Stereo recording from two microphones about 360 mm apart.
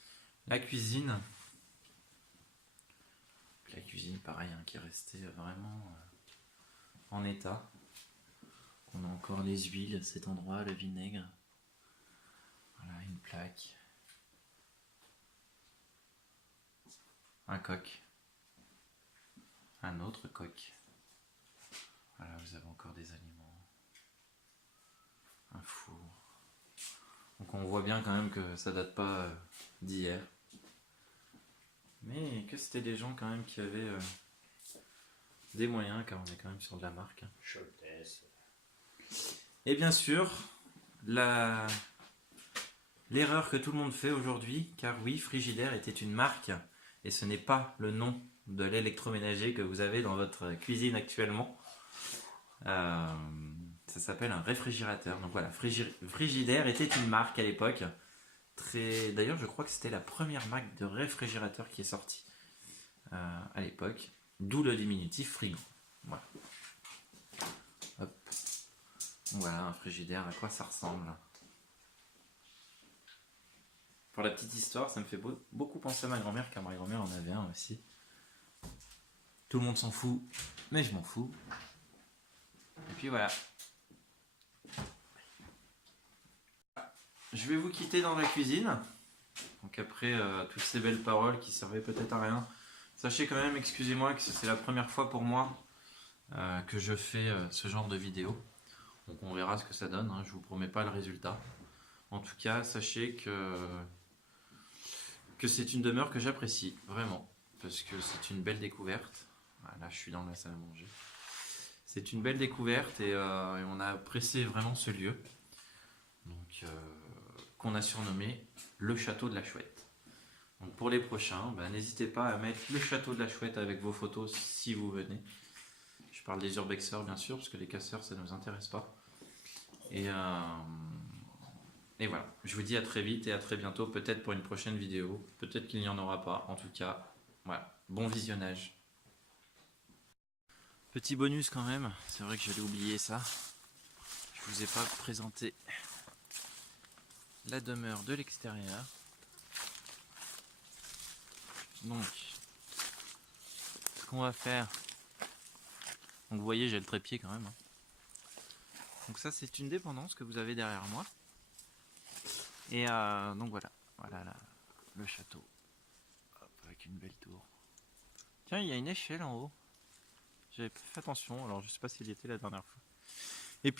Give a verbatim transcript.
La cuisine. La cuisine, pareil, hein, qui est restée vraiment euh, en état. On a encore les huiles, cet endroit, le vinaigre. Voilà, une plaque. Un coq. Un autre coq. Voilà, vous avez encore des aliments. Un four. Donc on voit bien quand même que ça date pas euh, d'hier. Mais que c'était des gens quand même qui avaient euh, des moyens, car on est quand même sur de la marque. Choltès. Et bien sûr, la... l'erreur que tout le monde fait aujourd'hui, car oui, Frigidaire était une marque, et ce n'est pas le nom de l'électroménager que vous avez dans votre cuisine actuellement. Euh, ça s'appelle un réfrigérateur. Donc voilà, Frigidaire était une marque à l'époque. Très... D'ailleurs, je crois que c'était la première marque de réfrigérateur qui est sortie euh, à l'époque. D'où le diminutif frigo. Voilà. Hop. Voilà, un Frigidaire, à quoi ça ressemble. Pour la petite histoire, ça me fait beau, beaucoup penser à ma grand-mère, car ma grand-mère en avait un aussi. Tout le monde s'en fout, mais je m'en fous. Et puis voilà. Je vais vous quitter dans la cuisine. Donc après euh, toutes ces belles paroles qui servaient peut-être à rien, sachez quand même, excusez-moi, que c'est la première fois pour moi euh, que je fais euh, ce genre de vidéo. Donc on verra ce que ça donne, hein. Je vous promets pas le résultat. En tout cas, sachez que, que c'est une demeure que j'apprécie, vraiment. Parce que c'est une belle découverte. Là, je suis dans la salle à manger. C'est une belle découverte et, euh, et on a apprécié vraiment ce lieu. Donc... Euh, qu'on a surnommé le château de la chouette. Donc pour les prochains, ben, n'hésitez pas à mettre le château de la chouette avec vos photos si vous venez. Je parle des urbexeurs bien sûr, parce que les casseurs ça ne nous intéresse pas. Et, euh, et voilà, je vous dis à très vite et à très bientôt, peut-être pour une prochaine vidéo, peut-être qu'il n'y en aura pas, en tout cas, voilà, bon visionnage. Petit bonus quand même, c'est vrai que j'allais oublier ça, je vous ai pas présenté la demeure de l'extérieur. Donc ce qu'on va faire, donc vous voyez j'ai le trépied quand même, hein. Donc ça c'est une dépendance que vous avez derrière moi et euh, donc voilà, voilà là, le château. Hop, avec une belle tour. Tiens, il y a une échelle en haut, j'avais pas fait attention, alors je sais pas s'il était la dernière fois.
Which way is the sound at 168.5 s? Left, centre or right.
Centre.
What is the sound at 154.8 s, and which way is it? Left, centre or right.
Crumpling, right.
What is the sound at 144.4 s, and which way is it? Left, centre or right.
Speech, centre.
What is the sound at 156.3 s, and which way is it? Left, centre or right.
Speech, centre.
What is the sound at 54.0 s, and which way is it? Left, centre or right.
Speech, centre.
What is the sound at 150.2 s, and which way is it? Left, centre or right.
Walk, centre.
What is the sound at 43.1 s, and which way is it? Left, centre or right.
Speech, centre.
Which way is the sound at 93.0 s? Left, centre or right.
Centre.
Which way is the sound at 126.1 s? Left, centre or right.
Centre.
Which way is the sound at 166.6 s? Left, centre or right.
Centre.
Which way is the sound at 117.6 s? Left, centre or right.
Centre.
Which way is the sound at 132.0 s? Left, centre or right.
Centre.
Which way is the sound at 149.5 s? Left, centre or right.
Centre.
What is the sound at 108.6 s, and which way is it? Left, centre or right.
Speech, centre.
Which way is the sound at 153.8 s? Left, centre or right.
Centre.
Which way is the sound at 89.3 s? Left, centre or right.
Centre.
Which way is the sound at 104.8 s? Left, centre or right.
Centre.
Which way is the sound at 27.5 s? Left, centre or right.
Centre.